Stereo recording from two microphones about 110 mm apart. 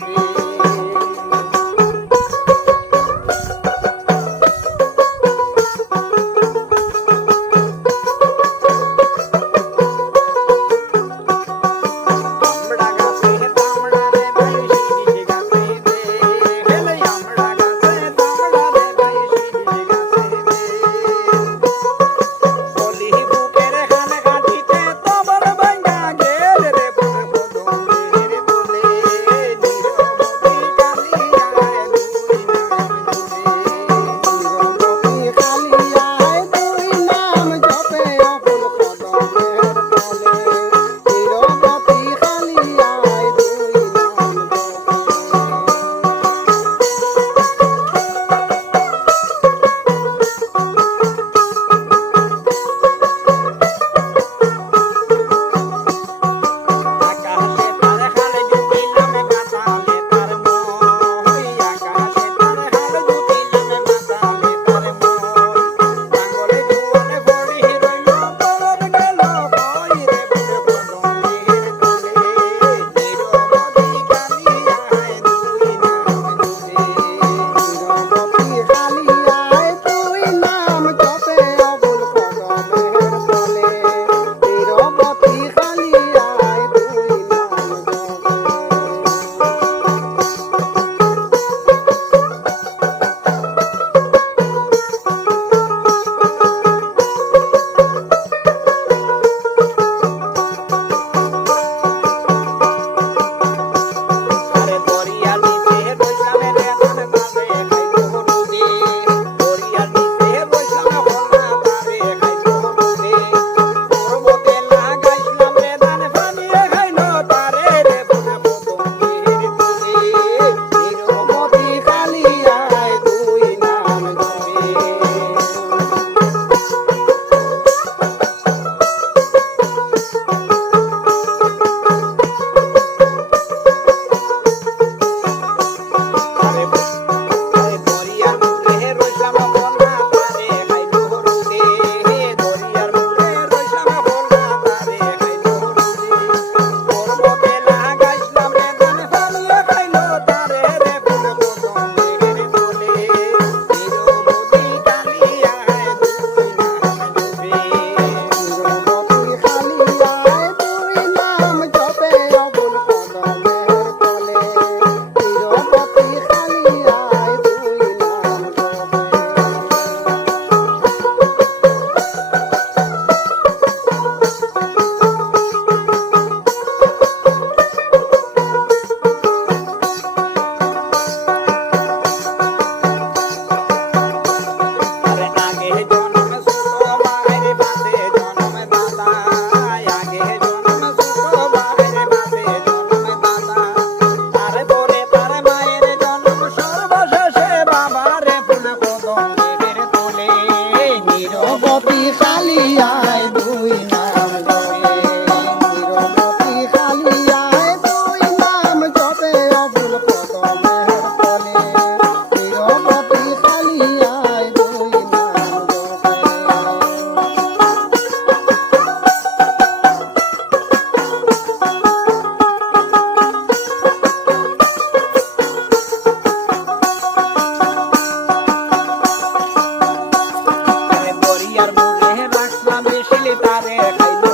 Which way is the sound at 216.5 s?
45° left (ahead or behind).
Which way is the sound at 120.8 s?
30° left (ahead or behind).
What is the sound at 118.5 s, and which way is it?
Music, 35° left (ahead or behind).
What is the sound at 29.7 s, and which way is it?
Music, 35° left (ahead or behind).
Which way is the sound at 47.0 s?
30° left (ahead or behind).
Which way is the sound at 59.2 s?
25° right (ahead or behind).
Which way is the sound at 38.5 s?
30° left (ahead or behind).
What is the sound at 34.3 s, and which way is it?
Music, 30° left (ahead or behind).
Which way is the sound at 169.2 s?
35° left (ahead or behind).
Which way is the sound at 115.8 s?
25° right (ahead or behind).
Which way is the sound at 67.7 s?
25° right (ahead or behind).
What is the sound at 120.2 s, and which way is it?
Music, 30° right (ahead or behind).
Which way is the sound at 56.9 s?
25° right (ahead or behind).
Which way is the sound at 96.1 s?
35° left (ahead or behind).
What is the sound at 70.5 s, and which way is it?
Music, 30° left (ahead or behind).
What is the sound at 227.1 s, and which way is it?
Music, 40° left (ahead or behind).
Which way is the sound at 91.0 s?
35° left (ahead or behind).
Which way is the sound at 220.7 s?
20° right (ahead or behind).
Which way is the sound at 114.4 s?
30° right (ahead or behind).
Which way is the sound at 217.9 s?
50° left (ahead or behind).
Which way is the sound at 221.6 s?
35° left (ahead or behind).